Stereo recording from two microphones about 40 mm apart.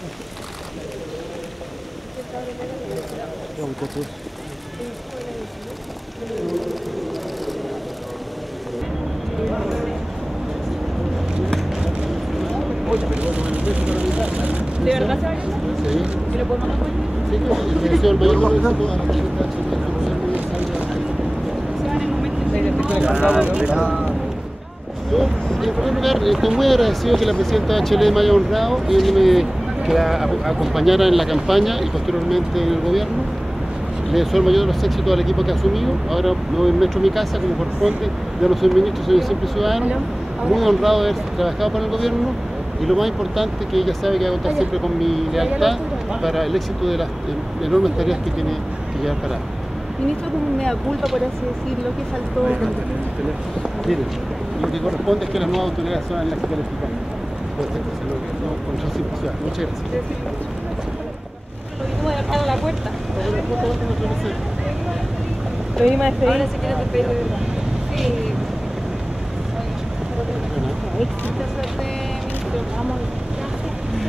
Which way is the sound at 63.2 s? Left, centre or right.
Centre.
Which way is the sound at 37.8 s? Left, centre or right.
Centre.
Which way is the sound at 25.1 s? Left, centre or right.
Centre.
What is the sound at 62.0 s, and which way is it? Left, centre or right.
Vehicle, centre.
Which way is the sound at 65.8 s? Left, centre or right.
Centre.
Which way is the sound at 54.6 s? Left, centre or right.
Centre.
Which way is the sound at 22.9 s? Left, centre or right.
Right.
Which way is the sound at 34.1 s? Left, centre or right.
Centre.